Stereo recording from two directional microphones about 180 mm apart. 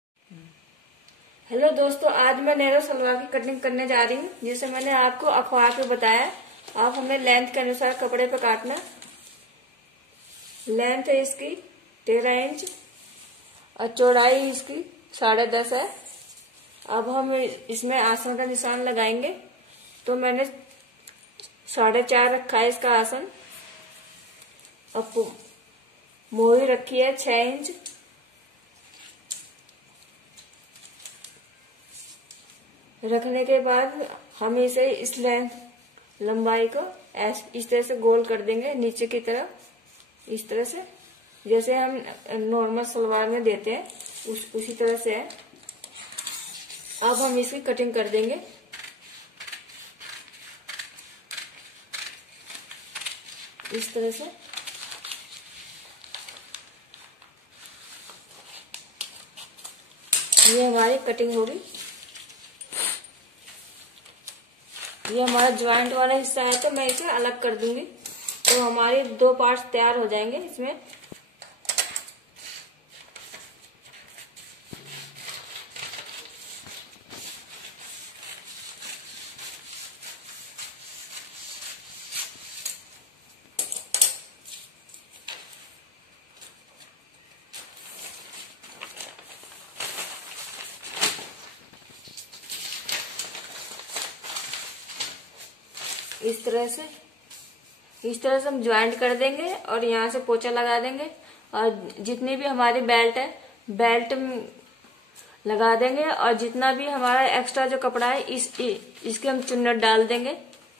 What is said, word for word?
Hello दोस्तों, आज मैं नैरो सलवार की कटिंग करने जा रही हूँ, जिसे मैंने आपको अफवाह पे बताया। आप हमें लेंथ के अनुसार कपड़े पे काटना। लेंथ है इसकी तेरह इंच और चौड़ाई इसकी साढ़े दस है। अब हम इसमें आसन का निशान लगाएंगे, तो मैंने साढ़े चार रखा है इसका आसन। अब मोहरी रखी है छह इंच। रखने के बाद हम इसे इस लेंथ लंबाई को इस तरह से गोल कर देंगे नीचे की तरफ, इस तरह से जैसे हम नॉर्मल सलवार में देते हैं उस उसी तरह से है। अब हम इसकी कटिंग कर देंगे। इस तरह से ये हमारी कटिंग होगी। ये हमारा ज्वाइंट वाला हिस्सा है, तो मैं इसे अलग कर दूंगी, तो हमारे दो पार्ट्स तैयार हो जाएंगे इसमें। इस तरह से इस तरह से हम ज्वाइंट कर देंगे और यहाँ से पोंचा लगा देंगे, और जितनी भी हमारी बेल्ट है बेल्ट लगा देंगे, और जितना भी हमारा एक्स्ट्रा जो कपड़ा है इस इसके हम चुन्नट डाल देंगे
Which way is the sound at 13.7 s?
25° right (ahead or behind).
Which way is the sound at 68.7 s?
40° right (ahead or behind).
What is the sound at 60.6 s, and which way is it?
A woman's voice, 40° right (ahead or behind).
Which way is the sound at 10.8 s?
45° right (ahead or behind).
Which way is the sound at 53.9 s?
40° right (ahead or behind).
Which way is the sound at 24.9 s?
40° right (ahead or behind).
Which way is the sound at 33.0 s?
35° right (ahead or behind).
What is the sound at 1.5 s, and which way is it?
A woman's voice, 45° right (ahead or behind).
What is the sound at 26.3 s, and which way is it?
A woman's voice, 35° right (ahead or behind).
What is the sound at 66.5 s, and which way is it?
Speech, 30° right (ahead or behind).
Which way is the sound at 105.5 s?
5° left (ahead or behind).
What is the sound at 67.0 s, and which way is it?
A woman's voice, 45° right (ahead or behind).